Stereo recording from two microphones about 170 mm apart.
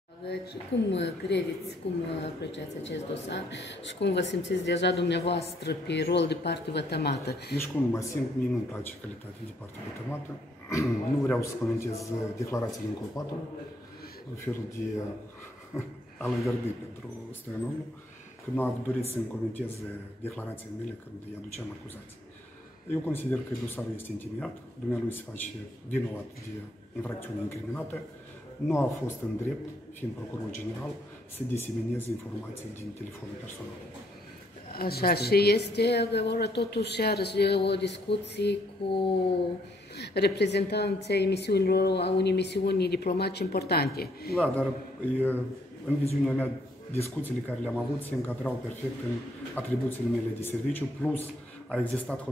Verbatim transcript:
Cum credeți, cum apreciați acest dosar și cum vă simțiți deja dumneavoastră pe rol de parte vătămată? Deci cum mă simt minând face calitate de parte vătămată. Nu vreau să comentez declarațiile inculpatului, felul de alăverde pentru străinul, că nu am dorit să-mi comentez declarațiile mele când îi aduceam acuzații. Eu consider că dosarul este întemeiat, dumnealui se face vinovat de infracțiune incriminată. Nu a fost în drept, fiind procuror general, să disemineze informații din telefonul personal. Așa, asta și este ori totuși iarăși o discuție cu reprezentanții emisiunilor, a unei misiuni diplomatice importante. Da, dar în viziunea mea, discuțiile care le-am avut se încadreau perfect în atribuțiile mele de serviciu, plus a existat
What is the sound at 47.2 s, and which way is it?
Speech, 10° left (ahead or behind).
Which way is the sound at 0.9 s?
90° left.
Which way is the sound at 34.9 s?
65° left (ahead or behind).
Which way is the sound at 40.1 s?
75° left (ahead or behind).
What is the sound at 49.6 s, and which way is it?
Speech, 10° left (ahead or behind).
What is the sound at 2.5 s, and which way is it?
A woman's voice, 90° left.